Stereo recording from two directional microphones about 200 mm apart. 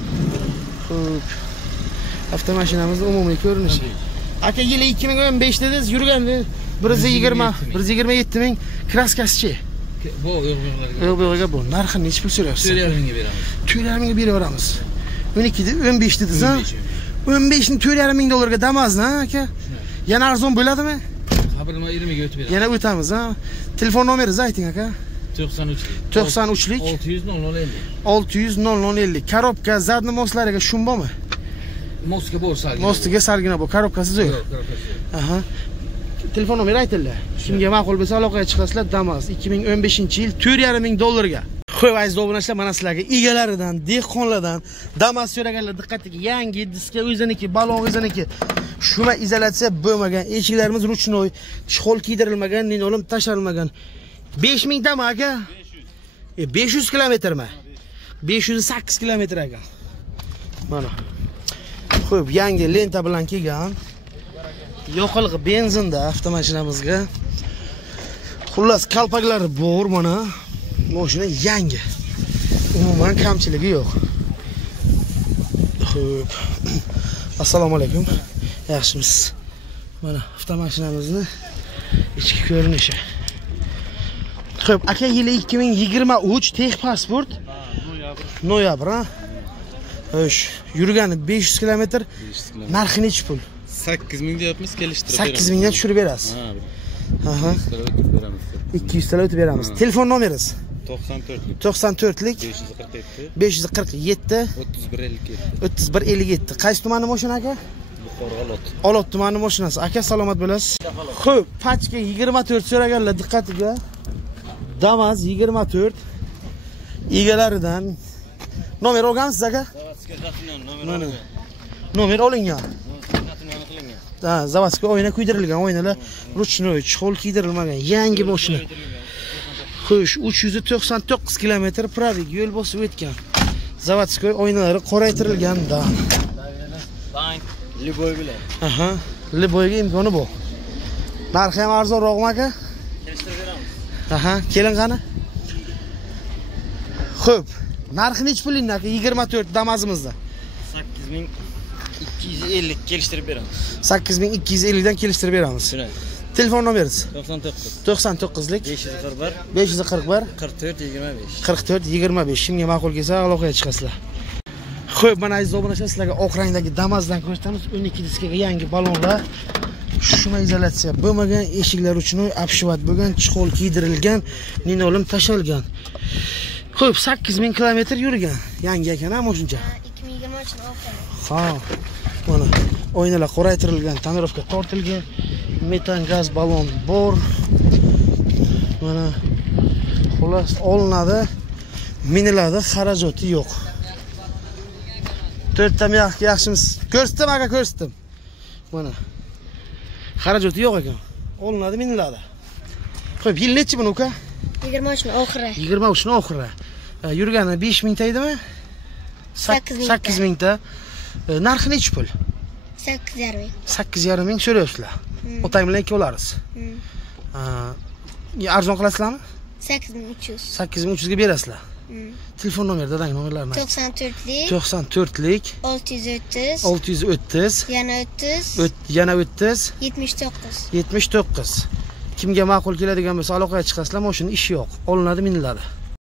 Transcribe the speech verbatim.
Xo'p. Avtomashinamizning umumiy ko'rinishi. Aka yili ikki ming o'n besh dedingiz, yurgandi bir yuz yigirma, bir yuz yigirma yetti ming. Kraskasi-chi? Bu yo'q-yo'qlarga. Yo'q-yo'qlarga bu. Narxi necha pul so'rayapsiz? to'rt yarim mingga beramiz. to'rt yarim mingga beraveramiz. o'n ikki deb o'n besh dedingiz, ha? o'n besh ni to'rt yarim ming dollarga damazni, ha, aka? Yana arzon bo'ladimi? Qabrima yigirma ga o'tib beramiz. Yana o'tamiz, ha? Telefon nomeringizni ayting, aka. to'qson uch lik. to'qson uch lik. olti yuz nol nol ellik. olti yuz nol nol ellik. Korobka zadni moslariga shum bormi? Mostga bor salgina. Mostiga salgina bor. Korobkasi yo'q. Yo'q, korobkasi yo'q. Aha. Telefon nomeri aytinglar. Kimga ma'qul bo'lsa aloqaga chiqasizlar. Damas ikki ming o'n beshinchi yil to'rt yarim ming dollarga. Xo'p, aziz obunachilar, mana sizlarga egalaridan, dehqonlardan Damas so'raganlar diqqatiga yangi diska o'ziniki, balon o'ziniki. Shuma izolyatsiya bo'lmagan, eshiklarimiz ruchnoy, chexol kiydirilmagan, ninolim tashalmagan. besh ming dami aka? E besh yuz kilometrmi? besh yuz sakkiz kilometr aka. Mana. Xo'p, yangi lenta bilan kelgan. Yoqilg'i benzinda avtomashinamizga. Xullas, kalpaklari bor mana. Mashina yangi. Umuman kamchiligi yo'q. Xo'p. Assalomu alaykum. Yaxshimisiz? Mana avtomashinamizni ichki ko'rinishi. Xo'p, aka yili ikki ming yigirma uch tex pasport. Noyabr, ha? Xo'sh, yurgani besh yuz kilometr. Narxi necha pul? sakkiz ming deyapmiz, kelishtirib beramiz. sakkiz mingga tushirib berasiz. Ha. Aha. ikki yuz ta o'tib beramiz. Telefon nomeringiz? to'qson to'rt lik. to'qson to'rt lik. besh yuz qirq yetti. o'ttiz bir ellik yetti. o'ttiz bir ellik yetti. Qaysi tumanning mashina aka? Buxoro Olot. Olot tumanining mashinasi. Aka, salomat bo'lasiz. Xo'p, pachka yigirma to'rt so'raganlar diqqatiga. Damas yigirma to'rt. Egalaridan nomer olgansiz aka? Nomer. Nomer olingan. Ha, zavodga oyna kuydirilgan, oynalar ruchnoy, chexol kiydirilmagan, yangi mashina. Xo'sh, uch yuz to'qson to'qqiz kilometr pravik yo'l bosib o'tgan. Zavodga oynalari qoraytirilgan. Bank Liboy bilan. Aha, Liboyga imkoni bor. Narxi ham arzonroqmi aka? Kelishtirib beramiz. Aha, keling qani. Xo'p, narxi necha pul aka? yigirma to'rt Damazimizda. sakkiz ming ikki yuz ellik kelishtirib beramiz. sakkiz ming ikki yuz ellik dan kelishtirib beramiz. Telefon nomeringiz? to'qson to'qqiz. to'qson to'qqiz lik. besh yuz qirq bir. besh yuz qirq bir. qirq to'rt yigirma besh. qirq to'rt yigirma besh. Kimga ma'qul kelsa aloqaga chiqasizlar. Xo'p, mana aziz obunachilar, sizlarga oq rangdagi Damazdan ko'rsatamiz. o'n ikki diskaga yangi balonlar. Shuma izolyatsiya bo'lmagan, eshiklar uchun abshivat bo'lgan, chexol kiydirilgan, ninolim tashalgan. Xo'p, sakkiz ming kilometr yurgan. Yangi ekan, ha, shuncha. ikki ming yigirma uch oqdan. Ha. Mana oynalar qoraytirilgan, tonirovka tortilgan, metan gaz balon bor. Mana xullas olinadi. Miniladi, xarajati yo'q. to'rtta yaxshi, yaxshimiz. Ko'rsatdim aka, ko'rsatdim. Mana. Xarajati yo'q ekan. Olinadi, miniladi. Xo'p, yil nechi buni uka? yigirma uch ni oxiri. yigirma uch ni oxiri. Yurgani besh ming ta edimi? sakkiz ming ta. Narxi nechi pul? sakkiz yarim ming. sakkiz yarim ming so'rayapsizlar. Otang bilan ikki olasiz. Ha. Arzon qilasizlarmi? sakkiz ming uch yuz. sakkiz ming uch yuz ga berasizlar. Telefon nomeri, dadang nomerlarini. to'qson to'rt lik. to'qson to'rt lik. olti yuz o'ttiz. olti yuz o'ttiz. Yana o'ttiz. Yana o'ttiz. yetmish to'qqiz. yetmish to'qqiz. Kimga ma'qul keladigan bo'lsa aloqaga chiqasizlar, mashina ishi yo'q. Olinadi, miniladi.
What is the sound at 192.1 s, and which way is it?
Speech, 10° left (ahead or behind).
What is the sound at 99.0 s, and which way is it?
Speech, 10° right (ahead or behind).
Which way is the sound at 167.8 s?
5° right (ahead or behind).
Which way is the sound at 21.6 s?
65° left (ahead or behind).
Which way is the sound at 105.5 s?
5° left (ahead or behind).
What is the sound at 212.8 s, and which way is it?
Speech, 50° left (ahead or behind).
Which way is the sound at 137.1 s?
35° left (ahead or behind).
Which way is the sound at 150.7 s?
65° left (ahead or behind).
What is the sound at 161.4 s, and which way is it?
Speech, 10° left (ahead or behind).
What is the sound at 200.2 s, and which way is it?
Speech, 5° right (ahead or behind).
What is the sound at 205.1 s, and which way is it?
Speech, 45° left (ahead or behind).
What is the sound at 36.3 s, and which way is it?
A man's voice, 15° right (ahead or behind).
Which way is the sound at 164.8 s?
5° left (ahead or behind).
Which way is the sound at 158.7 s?
55° left (ahead or behind).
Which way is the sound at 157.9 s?
5° left (ahead or behind).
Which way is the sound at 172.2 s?
Centre (ahead or behind).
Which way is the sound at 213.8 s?
Centre (ahead or behind).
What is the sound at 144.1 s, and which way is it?
Speech, 10° left (ahead or behind).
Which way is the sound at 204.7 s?
65° left (ahead or behind).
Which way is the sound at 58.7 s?
20° right (ahead or behind).